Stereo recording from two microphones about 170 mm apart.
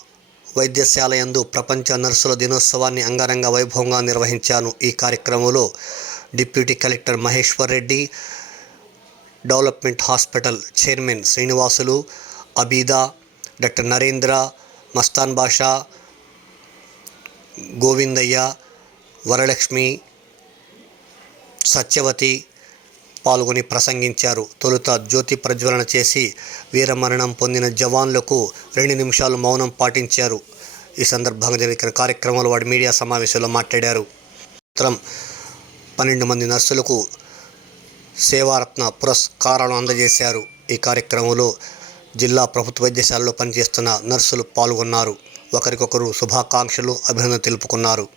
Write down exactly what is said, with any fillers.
వైద్యశాల యందు ప్రపంచ నర్సుల దినోత్సవాన్ని అంగరంగ వైభవంగా నిర్వహించాను. ఈ కార్యక్రమంలో deputy collector Maheshwar Reddy, development hospital chairman Srinivasulu, Abida, doctor Narendra, Mastan బాషా, గోవిందయ్య, వరలక్ష్మి, సత్యవతి పాల్గొని ప్రసంగించారు. తొలుత జ్యోతి ప్రజ్వలన చేసి వీరమరణం పొందిన జవాన్లకు రెండు నిమిషాలు మౌనం పాటించారు. ఈ సందర్భంగా జరిగిన కార్యక్రమంలో వాడు మీడియా సమావేశంలో మాట్లాడారు. అనంతరం పన్నెండు మంది నర్సులకు సేవారత్న పురస్కారాలను అందజేశారు. ఈ కార్యక్రమంలో జిల్లా ప్రభుత్వ వైద్యశాలలో పనిచేస్తున్న నర్సులు పాల్గొన్నారు. ఒకరికొకరు శుభాకాంక్షలు, అభినందనలు తెలుపుకున్నారు.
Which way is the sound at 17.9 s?
20° right (ahead or behind).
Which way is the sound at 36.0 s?
20° right (ahead or behind).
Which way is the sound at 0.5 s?
20° right (ahead or behind).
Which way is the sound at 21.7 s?
20° right (ahead or behind).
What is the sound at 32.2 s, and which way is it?
Speech, 15° right (ahead or behind).